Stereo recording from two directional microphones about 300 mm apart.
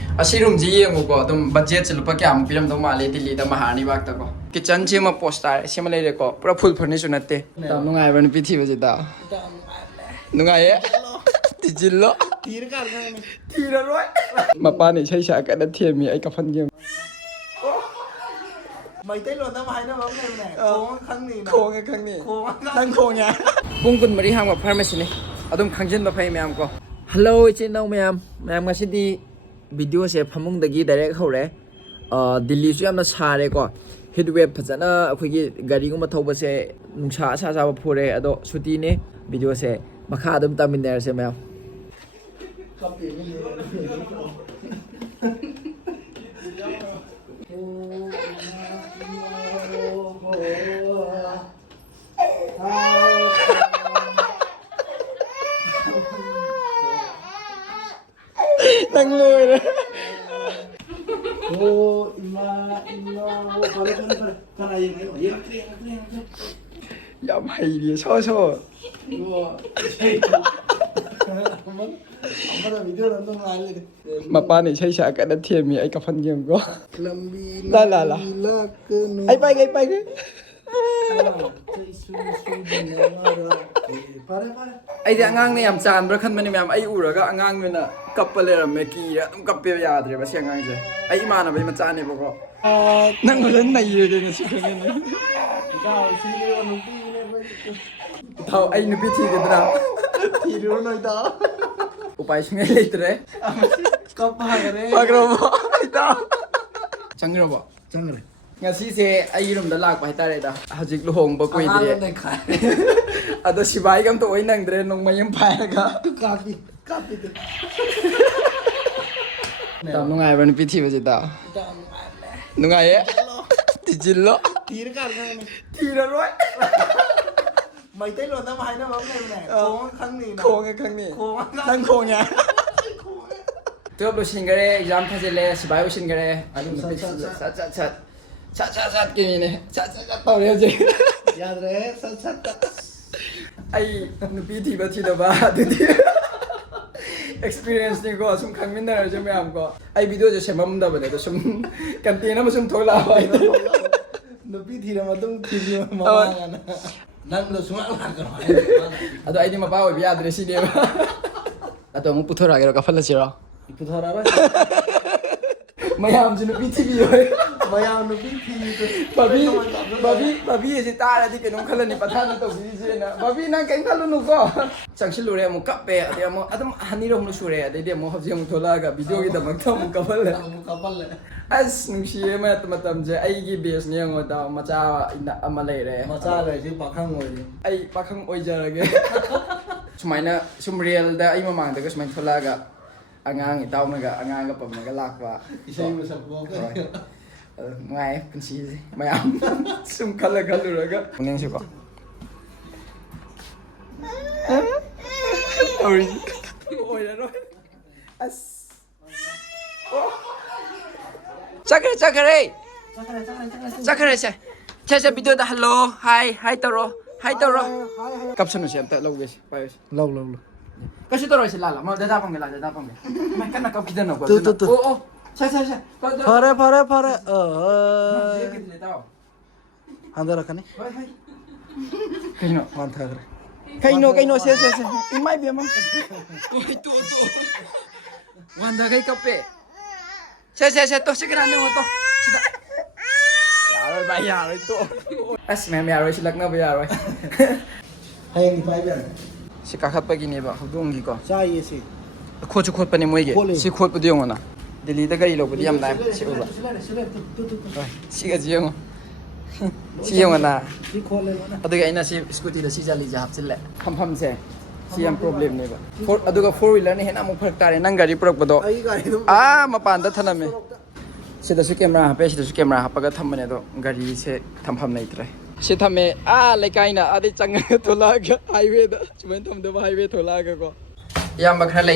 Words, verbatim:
असीरुम जी येंगो को तुम बजट से लुपा क्या पिरम दो माले दिल्ली दा महारानी बाग तक किचन से म पोस्टर से म लेरे को पूरा फुल फर्निश नते तम नुंगाय बन पिथि बजे दा नुंगाय तिजिल्लो तीर का तीर रोय मपा ने छै सा का थेमी आई कफन गेम मैतै लोन दा हाइना बम ने खोंग खंगनी खोंग खंगनी खोंग नंग खोंग या पुंग कुन मरी हांग फार्मेसी ने अदुम खंजिन बा फै मैम को हेलो इचे नौ मैम मैम गसिदी वीडियो से फमुंग दगी डायरेक्ट होरे दिल्ली सु यामना सारे को हीट वेव फजना अखोगी गाड़ी गुम थौब से नुंसा सा सा फोरे अदो सुटी ने वीडियो से मखा अदुम तामिनर से ma'am Nang lur. Oh, ima ima. Pare pare pare. Kana yang ayo. Yang kering kering kering. Ya mai dia so so. Yo. Aman. Amara video nonton ngal. Mapa ni sei sa ka da themi ai ka fan game ko. Lambi. La la la. Ai pai ai pai. ai di angang ni am chan bra khan mani myam ai uraga angang ni na kappale ram me ki ra tum kappe yadre ba si angang je ai imana bai ma chan ne bako nang len nai ye de si khang ni ga si ni onu pi ne ba thau ai nu pi thi de dra thi ro noi da upai singai leitre kap ha gare pagro ba ita changro ba changre ngasi se ai rum da lak bai tare da hajik lu hong ba koi dire ada sibai kam to oi nang dre nong mayam phai ga kapi kapi de tam nungai ban pi thi ba je da nungai ye tijillo tir kar ga ne tir roi mai tai lo na mai na bam ne ne khong khang ni na khong khang ni khong nang khong ya to lo sing gare exam phajele sibai sing gare adu sat sat sat Sat sat sat gini nih, sat sat sat tau dia je. Ya dre, sat sat. Ai nupi tiba tiba ba, tu dia. Experience ni ko, sum kang minda aja me am ko. Ai video je semam da bane, to sum kantina ma sum thola ba. Nupi tiba ma tum tiba ma na. Nang lo sum ala karo. Ado ai ni ma ba oi biya dre si dia. Ado mu puthora ga ka fala sira. Puthora ba. Mayam je nupi tiba oi. Mayam nupi tiba. Babi babi babi je ta ra di ke nom khala ni pathan to bi je na. Babi na kain khalu nu ko. Changsil lu re mu kappe ade mo adam hani ro mu sure ade de mo hobje mu thola ga video gi da mak tham kapal mu kapal as nungsi ma ta matam je ai gi base ni ngo da macha ina ama lai re macha lai ji pakhang oi ai pakhang oi ja ge sumaina sum real da ai mamang da ga sumain thola ga angang itaw na ga angang ga pam na ga lakwa isai mo sa ko ngai kunsi mayam sum khala khalu ra ga ngeng si ko oi oi ra rồi as Chakare chakare chakare se che che video da hello hi hi taro hi taro caption se ta lo ge pai lo lo lo kasi taro se la la ma da da pang la da da pang ma kana kap kidan no ko oh oh cha cha cha pare pare pare eh handar rakane kaino mantha kare kaino kaino se se se imai bi ma oi to to wanda kai kape se se se to sikra ne to sida ya rồi bai ya rồi to as me me rồi silak na ba ya rồi hay ni pai ba si ka khat pa gi ne ba hodong gi ko cha ye si khot chu khot pa ne moi ge si khot pa diong na delhi da gari lo ba yam na si ba si ga jiong si yong na si khot le na adu ga ina si scooty da si jali ja hap chil le pham pham se si am problem ne ba for adu ga four wheeler ne hena mo phak tare nang gari purak ba do ai gari do ah mapan da thana me sida su camera ha pe sida su camera ha pa ga tham ne do gari se tham pham nei tre se thame a laikai na adi chang thola ga highway da chumen tham da highway thola ga ko yam ba khra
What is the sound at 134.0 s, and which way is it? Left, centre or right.
Speech, centre.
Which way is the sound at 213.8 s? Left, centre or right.
Centre.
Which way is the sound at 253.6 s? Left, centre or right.
Centre.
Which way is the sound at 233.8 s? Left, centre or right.
Left.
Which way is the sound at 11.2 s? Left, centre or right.
Right.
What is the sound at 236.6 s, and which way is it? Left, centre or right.
Speech, right.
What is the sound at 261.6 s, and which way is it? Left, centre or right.
Speech, centre.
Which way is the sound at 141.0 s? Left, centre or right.
Right.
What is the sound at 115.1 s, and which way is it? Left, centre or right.
Speech, right.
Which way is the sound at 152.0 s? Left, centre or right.
Centre.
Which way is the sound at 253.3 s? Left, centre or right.
Left.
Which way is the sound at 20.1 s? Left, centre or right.
Right.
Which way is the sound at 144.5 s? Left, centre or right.
Centre.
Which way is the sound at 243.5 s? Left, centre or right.
Centre.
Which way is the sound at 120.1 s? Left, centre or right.
Right.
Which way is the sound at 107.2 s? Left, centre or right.
Right.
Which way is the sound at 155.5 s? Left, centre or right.
Centre.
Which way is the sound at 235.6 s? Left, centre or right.
Left.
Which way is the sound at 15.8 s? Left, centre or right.
Centre.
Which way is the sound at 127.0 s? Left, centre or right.
Right.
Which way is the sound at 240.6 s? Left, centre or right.
Centre.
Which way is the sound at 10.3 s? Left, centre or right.
Right.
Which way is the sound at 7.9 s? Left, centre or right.
Right.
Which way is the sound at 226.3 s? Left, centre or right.
Centre.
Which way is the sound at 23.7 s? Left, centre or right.
Centre.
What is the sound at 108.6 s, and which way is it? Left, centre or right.
Speech, centre.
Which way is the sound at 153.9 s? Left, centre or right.
Centre.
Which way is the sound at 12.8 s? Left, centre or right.
Right.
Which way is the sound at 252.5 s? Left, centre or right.
Centre.